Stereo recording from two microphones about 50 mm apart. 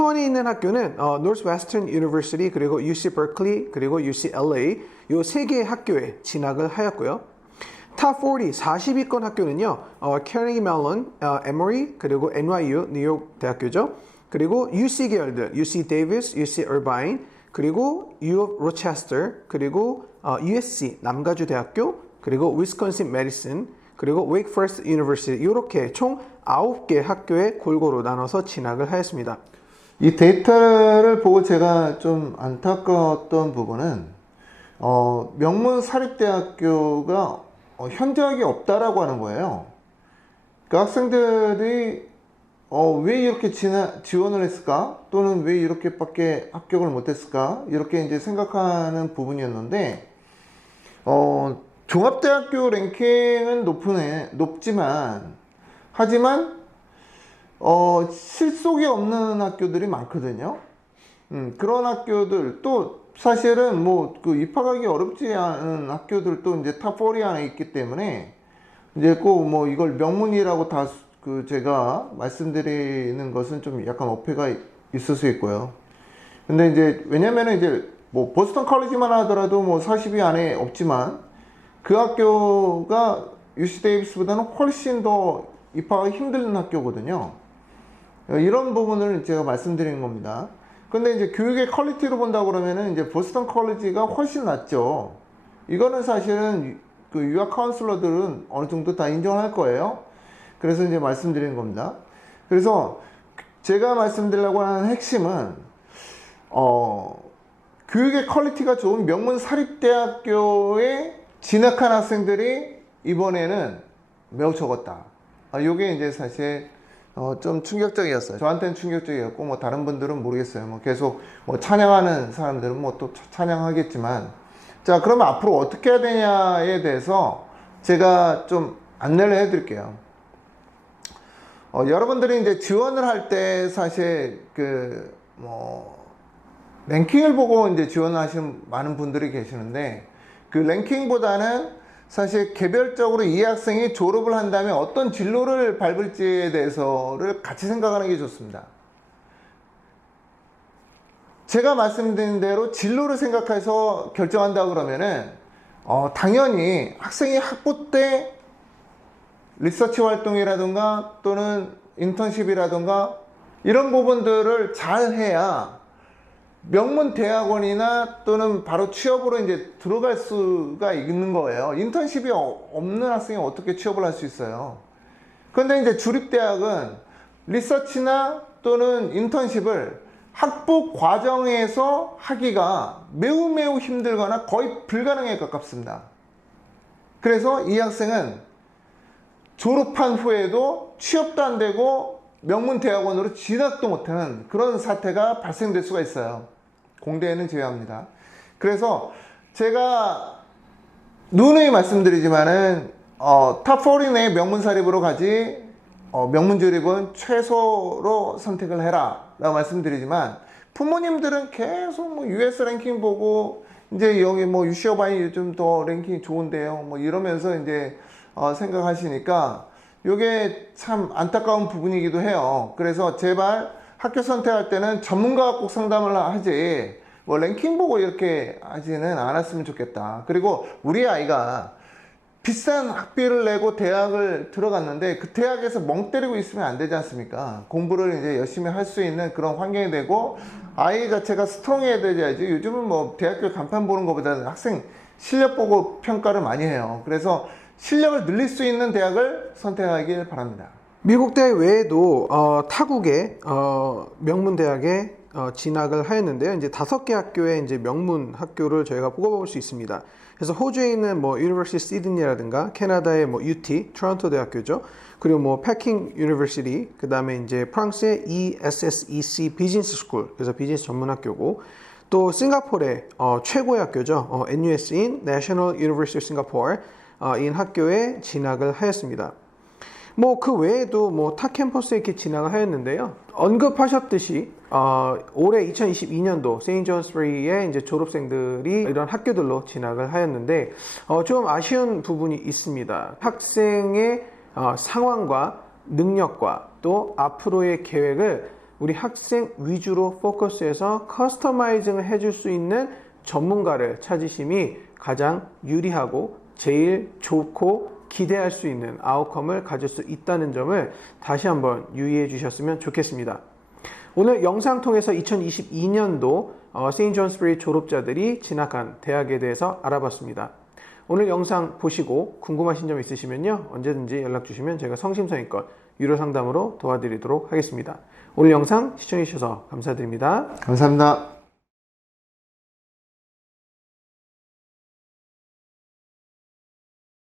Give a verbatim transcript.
수원에 있는 학교는 어, Northwestern University, 그리고 유씨 Berkeley, 그리고 유씨 엘에이 이 세 개의 학교에 진학을 하였고요. Top 사십, 사십 위권 학교는요, 어, Carnegie Mellon, 어, Emory, 그리고 엔와이유, 뉴욕 대학교죠. 그리고 유씨 계열들, 유씨 Davis, 유씨 Irvine, 그리고 U of Rochester, 그리고 어, 유에스씨, 남가주 대학교, 그리고 Wisconsin Madison, 그리고 Wake Forest University, 이렇게 총 아홉 개 학교에 골고루 나눠서 진학을 하였습니다. 이 데이터를 보고 제가 좀 안타까웠던 부분은 어, 명문 사립대학교가 어, 현저하게 없다라고 하는 거예요. 그 학생들이 어, 왜 이렇게 지나, 지원을 했을까? 또는 왜 이렇게밖에 합격을 못했을까? 이렇게 이제 생각하는 부분이었는데, 어, 종합대학교 랭킹은 높으네, 높지만, 하지만, 어, 실속이 없는 학교들이 많거든요. 음, 그런 학교들, 또, 사실은 뭐, 그 입학하기 어렵지 않은 학교들도 이제 탑 사십 안에 있기 때문에, 이제 꼭 뭐 이걸 명문이라고 다 그 제가 말씀드리는 것은 좀 약간 어폐가 있을 수 있고요. 근데 이제 왜냐면은 이제 뭐 보스턴 컬리지만 하더라도 뭐 사십 위 안에 없지만 그 학교가 유씨 데이비스보다는 훨씬 더 입학하기 힘든 학교거든요. 이런 부분을 제가 말씀드리는 겁니다. 근데 이제 교육의 퀄리티로 본다 그러면은 이제 보스턴 컬리지가 훨씬 낫죠. 이거는 사실은 그 유학 카운슬러들은 어느 정도 다 인정할 거예요. 그래서 이제 말씀드리는 겁니다. 그래서 제가 말씀드리려고 하는 핵심은 어, 교육의 퀄리티가 좋은 명문 사립대학교에 진학한 학생들이 이번에는 매우 적었다. 아, 이게 이제 사실 어, 좀 충격적이었어요. 저한테는 충격적이었고 뭐 다른 분들은 모르겠어요. 뭐 계속 뭐 찬양하는 사람들은 뭐 또 찬양하겠지만, 자 그러면 앞으로 어떻게 해야 되냐에 대해서 제가 좀 안내를 해드릴게요. 어, 여러분들이 이제 지원을 할 때 사실 그 뭐 랭킹을 보고 이제 지원을 하시는 많은 분들이 계시는데, 그 랭킹보다는 사실 개별적으로 이 학생이 졸업을 한 다음에 어떤 진로를 밟을지에 대해서를 같이 생각하는 게 좋습니다. 제가 말씀드린 대로 진로를 생각해서 결정한다 그러면은 어, 당연히 학생이 학부 때 리서치 활동이라든가 또는 인턴십이라든가 이런 부분들을 잘 해야 명문 대학원이나 또는 바로 취업으로 이제 들어갈 수가 있는 거예요. 인턴십이 없는 학생이 어떻게 취업을 할 수 있어요? 그런데 이제 주립대학은 리서치나 또는 인턴십을 학부 과정에서 하기가 매우 매우 힘들거나 거의 불가능에 가깝습니다. 그래서 이 학생은 졸업한 후에도 취업도 안 되고 명문대학원으로 진학도 못하는 그런 사태가 발생될 수가 있어요. 공대에는 제외합니다. 그래서 제가 누누이 말씀드리지만은 어, 탑 사 내에 명문사립으로 가지 어, 명문조립은 최소로 선택을 해라 라고 말씀드리지만, 부모님들은 계속 뭐 유에스 랭킹 보고 이제 여기 뭐 유씨 어바인이 요즘 더 랭킹이 좋은데요 뭐 이러면서 이제 어, 생각하시니까 이게 참 안타까운 부분이기도 해요. 그래서 제발 학교 선택할 때는 전문가와 꼭 상담을 하지 뭐 랭킹 보고 이렇게 하지는 않았으면 좋겠다. 그리고 우리 아이가 비싼 학비를 내고 대학을 들어갔는데 그 대학에서 멍 때리고 있으면 안 되지 않습니까? 공부를 이제 열심히 할 수 있는 그런 환경이 되고 아이 자체가 스트롱해야 되야지. 요즘은 뭐 대학교 간판 보는 것보다는 학생 실력 보고 평가를 많이 해요. 그래서 실력을 늘릴 수 있는 대학을 선택하길 바랍니다. 미국 대학 외에도 어, 타국의 어, 명문 대학에 어, 진학을 하였는데요. 이제 다섯 개 학교의 이제 명문 학교를 저희가 뽑아볼 수 있습니다. 그래서 호주에 있는 뭐 유니버시티 시드니라든가, 캐나다의 뭐 유티, 토론토 대학교죠. 그리고 뭐 패킹 유니버시티, 그 다음에 이제 프랑스의 이 에스 에스 이 씨 비즈니스 스쿨, 그래서 비즈니스 전문 학교고, 또 싱가포르의 어, 최고의 학교죠. 어, 엔 유 에스인 National University of Singapore 어, 인 학교에 진학을 하였습니다. 뭐 그 외에도 뭐 타 캠퍼스에 이렇게 진학을 하였는데요. 언급하셨듯이 어, 올해 이천이십이 년도 세인트 존스버리의 이제 졸업생들이 이런 학교들로 진학을 하였는데 어, 좀 아쉬운 부분이 있습니다. 학생의 어, 상황과 능력과 또 앞으로의 계획을 우리 학생 위주로 포커스해서 커스터마이징을 해줄 수 있는 전문가를 찾으심이 가장 유리하고 제일 좋고 기대할 수 있는 아웃컴을 가질 수 있다는 점을 다시 한번 유의해 주셨으면 좋겠습니다. 오늘 영상 통해서 이천이십이 년도 어, 세인트 존스버리 졸업자들이 진학한 대학에 대해서 알아봤습니다. 오늘 영상 보시고 궁금하신 점 있으시면요, 언제든지 연락 주시면 제가 성심성의껏 유료 상담으로 도와드리도록 하겠습니다. 오늘 영상 시청해 주셔서 감사드립니다. 감사합니다.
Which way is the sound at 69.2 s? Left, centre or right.
Left.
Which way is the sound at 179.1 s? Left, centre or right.
Centre.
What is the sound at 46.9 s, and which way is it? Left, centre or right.
Speech, left.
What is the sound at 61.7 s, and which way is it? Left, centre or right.
Speech, left.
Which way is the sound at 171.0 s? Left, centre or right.
Centre.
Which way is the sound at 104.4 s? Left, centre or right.
Left.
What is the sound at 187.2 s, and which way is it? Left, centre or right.
A man's voice, centre.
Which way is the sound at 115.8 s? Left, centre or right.
Centre.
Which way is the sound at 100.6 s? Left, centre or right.
Left.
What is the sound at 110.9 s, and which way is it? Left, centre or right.
A woman's voice, centre.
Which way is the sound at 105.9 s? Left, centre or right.
Left.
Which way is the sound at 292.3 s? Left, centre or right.
Left.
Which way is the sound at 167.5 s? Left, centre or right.
Centre.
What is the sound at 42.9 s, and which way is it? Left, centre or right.
Speech, left.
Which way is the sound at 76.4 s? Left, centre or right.
Left.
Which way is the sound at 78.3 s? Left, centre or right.
Left.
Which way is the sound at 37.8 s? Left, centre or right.
Left.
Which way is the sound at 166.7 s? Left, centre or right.
Centre.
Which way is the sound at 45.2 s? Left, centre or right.
Left.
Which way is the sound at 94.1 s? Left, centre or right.
Left.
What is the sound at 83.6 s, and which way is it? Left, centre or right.
Speech, left.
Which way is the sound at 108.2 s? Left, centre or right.
Centre.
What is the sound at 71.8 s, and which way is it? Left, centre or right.
Speech, centre.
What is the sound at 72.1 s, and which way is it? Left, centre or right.
Speech, left.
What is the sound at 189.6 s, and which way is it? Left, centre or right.
A man's voice, centre.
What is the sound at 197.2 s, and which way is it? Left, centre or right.
Speech, left.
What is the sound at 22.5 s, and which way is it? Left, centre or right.
Speech, centre.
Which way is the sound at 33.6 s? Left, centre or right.
Left.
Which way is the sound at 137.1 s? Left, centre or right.
Centre.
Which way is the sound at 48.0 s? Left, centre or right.
Left.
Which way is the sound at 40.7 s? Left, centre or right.
Left.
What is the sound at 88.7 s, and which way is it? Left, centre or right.
Speech, left.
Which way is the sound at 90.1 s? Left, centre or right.
Left.